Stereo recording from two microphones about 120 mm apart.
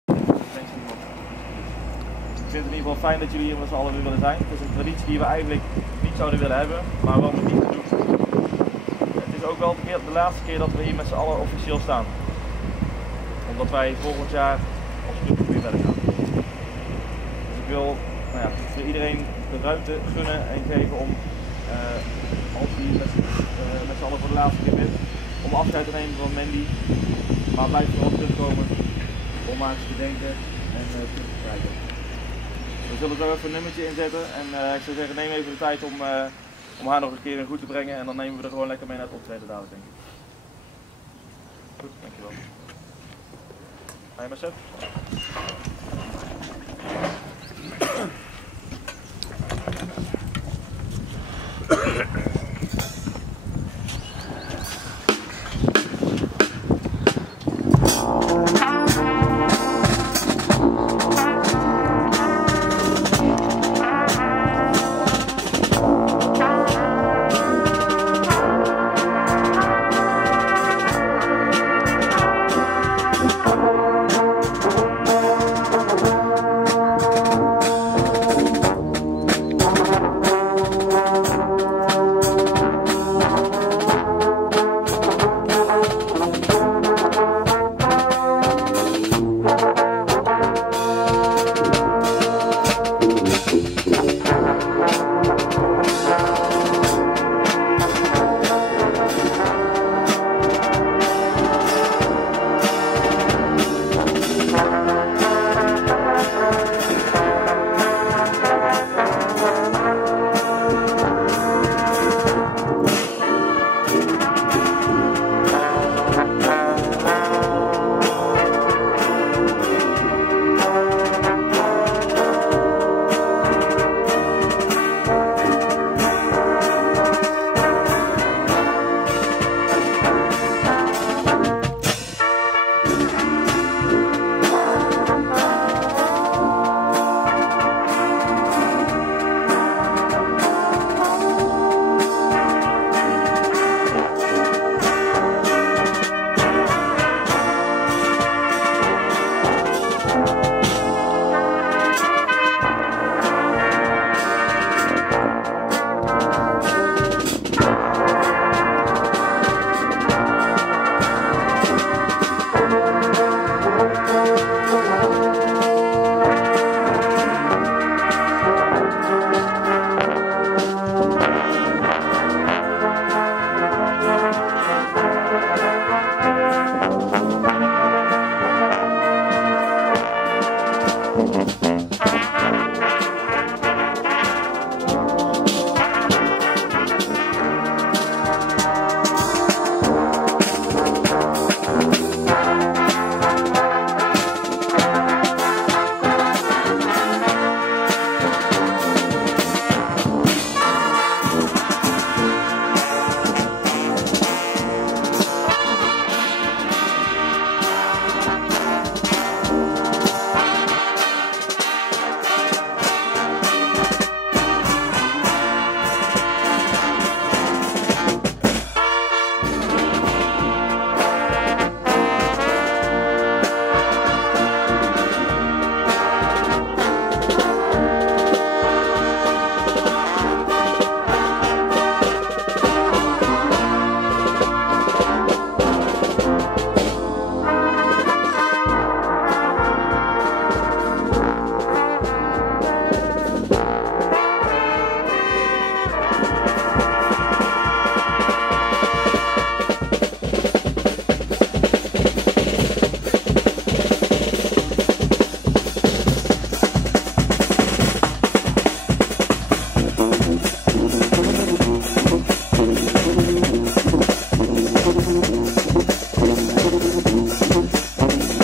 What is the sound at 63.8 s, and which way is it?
Music, 5° left (ahead or behind).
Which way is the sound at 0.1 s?
25° left (ahead or behind).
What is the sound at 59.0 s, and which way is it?
Trombone, 15° left (ahead or behind).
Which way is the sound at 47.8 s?
15° left (ahead or behind).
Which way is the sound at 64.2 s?
5° left (ahead or behind).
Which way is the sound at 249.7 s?
40° left (ahead or behind).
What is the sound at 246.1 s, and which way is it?
Music, 40° left (ahead or behind).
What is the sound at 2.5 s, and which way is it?
Speech, 25° left (ahead or behind).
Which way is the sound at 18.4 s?
25° left (ahead or behind).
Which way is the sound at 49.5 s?
5° left (ahead or behind).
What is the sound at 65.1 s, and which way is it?
Music, 35° right (ahead or behind).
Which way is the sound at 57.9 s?
40° left (ahead or behind).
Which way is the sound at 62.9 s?
25° right (ahead or behind).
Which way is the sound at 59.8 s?
20° right (ahead or behind).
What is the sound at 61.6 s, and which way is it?
Music, 25° left (ahead or behind).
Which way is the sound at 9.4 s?
5° left (ahead or behind).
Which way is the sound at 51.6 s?
Centre (ahead or behind).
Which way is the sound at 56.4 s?
45° right (ahead or behind).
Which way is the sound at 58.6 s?
15° left (ahead or behind).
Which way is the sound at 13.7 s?
Centre (ahead or behind).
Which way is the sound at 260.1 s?
20° left (ahead or behind).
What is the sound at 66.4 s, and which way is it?
Music, 10° right (ahead or behind).